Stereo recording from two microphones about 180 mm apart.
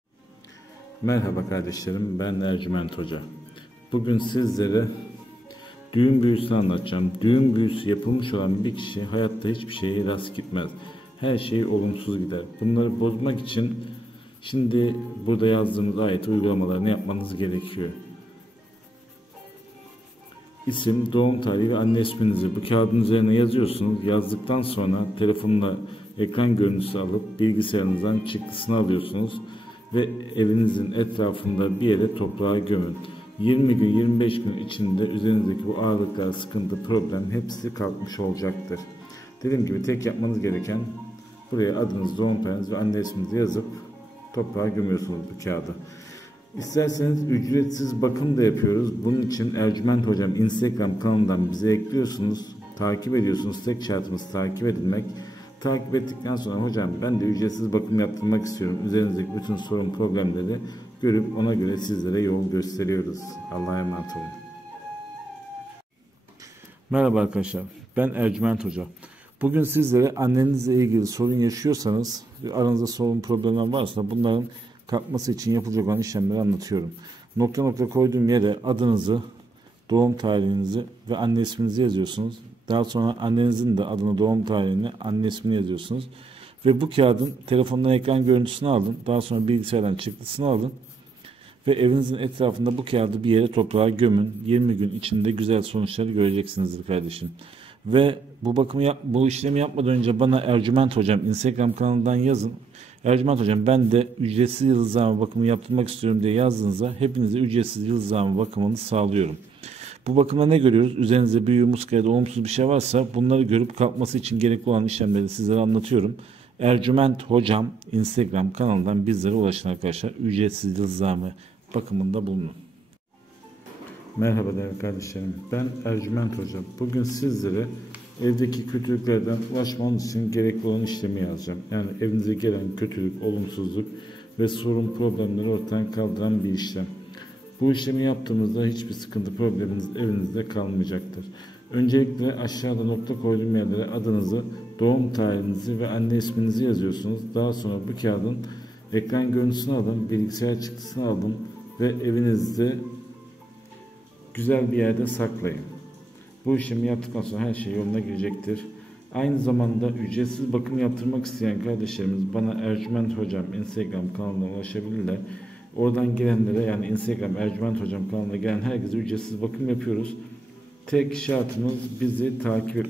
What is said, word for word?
Merhaba kardeşlerim, ben Ercüment Hoca. Bugün sizlere düğün büyüsünü anlatacağım. Düğün büyüsü yapılmış olan bir kişi hayatta hiçbir şeye rast gitmez. Her şey olumsuz gider. Bunları bozmak için şimdi burada yazdığımız ayet uygulamalarını yapmanız gerekiyor. İsim, doğum tarihi ve anne isminizi bu kağıdın üzerine yazıyorsunuz. Yazdıktan sonra telefonla ekran görüntüsü alıp bilgisayarınızdan çıktısını alıyorsunuz ve evinizin etrafında bir yere toprağa gömün. yirmi gün yirmi beş gün içinde üzerinizdeki bu ağırlıklar, sıkıntı, problem hepsi kalkmış olacaktır. Dediğim gibi tek yapmanız gereken buraya adınız, doğum tarihiniz ve anne isminizi yazıp toprağa gömüyorsunuz bu kağıdı. İsterseniz ücretsiz bakım da yapıyoruz. Bunun için Ercüment Hocam Instagram kanalından bizi ekliyorsunuz, takip ediyorsunuz. Tek şartımız takip edilmek. Takip ettikten sonra hocam ben de ücretsiz bakım yaptırmak istiyorum. Üzerinizdeki bütün sorun, problemleri görüp ona göre sizlere yol gösteriyoruz. Allah'a emanet olun. Merhaba arkadaşlar, ben Ercüment Hoca. Bugün sizlere annenizle ilgili sorun yaşıyorsanız, aranızda sorun, problemler varsa bunların kalkması için yapılacak olan işlemleri anlatıyorum. Nokta nokta koyduğum yere adınızı, doğum tarihinizi ve anne isminizi yazıyorsunuz. Daha sonra annenizin de adını, doğum tarihini, anne ismini yazıyorsunuz. Ve bu kağıdın telefondan ekran görüntüsünü alın. Daha sonra bilgisayardan çıktısını alın. Ve evinizin etrafında bu kağıdı bir yere toprağa gömün. yirmi gün içinde güzel sonuçları göreceksinizdir kardeşim. Ve bu bakımı yap, bu işlemi yapmadan önce bana Ercüment Hocam Instagram kanalından yazın. Ercüment Hocam ben de ücretsiz yıldızlama bakımı yaptırmak istiyorum diye yazdığınızda hepinize ücretsiz yıldızlama bakımını sağlıyorum. Bu bakımda ne görüyoruz? Üzerinizde büyü, muska ya da olumsuz bir şey varsa bunları görüp kalkması için gerekli olan işlemleri sizlere anlatıyorum. Ercüment Hocam Instagram kanalından bizlere ulaşın arkadaşlar. Ücretsiz yıldızlama bakımında bulunun. Merhaba değerli kardeşlerim. Ben Ercüment Hocam. Bugün sizlere evdeki kötülüklerden ulaşmanız için gerekli olan işlemi yazacağım. Yani evinize gelen kötülük, olumsuzluk ve sorun, problemleri ortadan kaldıran bir işlem. Bu işlemi yaptığımızda hiçbir sıkıntı, probleminiz evinizde kalmayacaktır. Öncelikle aşağıda nokta koyduğum yerlere adınızı, doğum tarihinizi ve anne isminizi yazıyorsunuz. Daha sonra bu kağıdın ekran görüntüsünü alın, bilgisayar çıktısını alın ve evinizde güzel bir yerde saklayın. Bu işlemi yaptıktan sonra her şey yoluna girecektir. Aynı zamanda ücretsiz bakım yaptırmak isteyen kardeşlerimiz bana Ercüment Hocam Instagram kanalına ulaşabilirler. Oradan gelenlere, yani Instagram Ercüment Hocam kanalına gelen herkese ücretsiz bakım yapıyoruz. Tek şartımız bizi takip etmek.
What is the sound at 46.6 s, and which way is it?
A man's voice, 20° left (ahead or behind).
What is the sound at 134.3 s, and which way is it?
A man's voice, 25° left (ahead or behind).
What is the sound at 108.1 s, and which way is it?
Speech, 30° right (ahead or behind).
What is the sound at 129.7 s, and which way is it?
A man's voice, 20° left (ahead or behind).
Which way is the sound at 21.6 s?
25° left (ahead or behind).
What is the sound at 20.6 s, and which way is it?
Speech, 25° left (ahead or behind).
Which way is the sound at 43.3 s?
20° left (ahead or behind).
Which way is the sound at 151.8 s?
20° left (ahead or behind).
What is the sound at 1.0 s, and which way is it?
Speech, 15° left (ahead or behind).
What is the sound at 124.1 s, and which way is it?
A man's voice, 15° left (ahead or behind).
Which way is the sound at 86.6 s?
30° right (ahead or behind).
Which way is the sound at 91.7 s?
30° right (ahead or behind).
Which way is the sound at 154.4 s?
10° left (ahead or behind).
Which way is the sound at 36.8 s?
20° left (ahead or behind).